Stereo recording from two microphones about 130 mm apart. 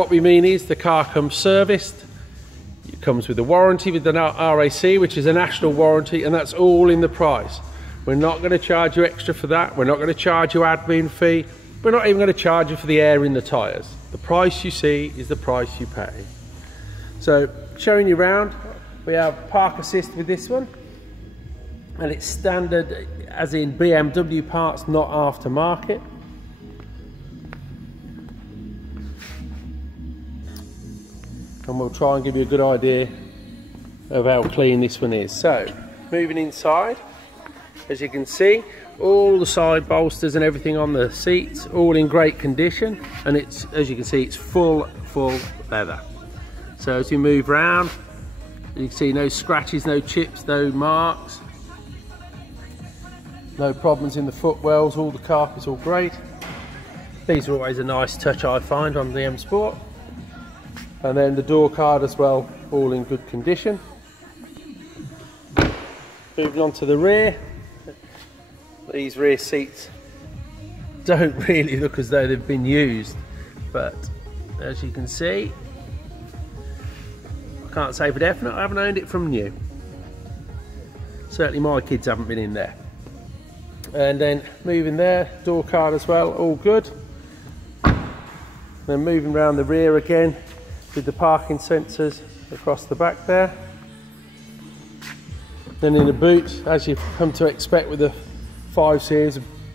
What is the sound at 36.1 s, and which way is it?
Speech, 10° left (ahead or behind).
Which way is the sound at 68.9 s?
5° left (ahead or behind).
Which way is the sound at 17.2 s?
25° left (ahead or behind).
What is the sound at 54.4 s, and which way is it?
Speech, 35° left (ahead or behind).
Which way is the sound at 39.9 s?
10° left (ahead or behind).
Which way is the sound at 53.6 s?
35° left (ahead or behind).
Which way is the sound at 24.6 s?
35° left (ahead or behind).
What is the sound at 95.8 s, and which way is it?
Speech, 40° left (ahead or behind).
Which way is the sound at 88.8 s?
25° left (ahead or behind).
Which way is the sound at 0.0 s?
Centre (ahead or behind).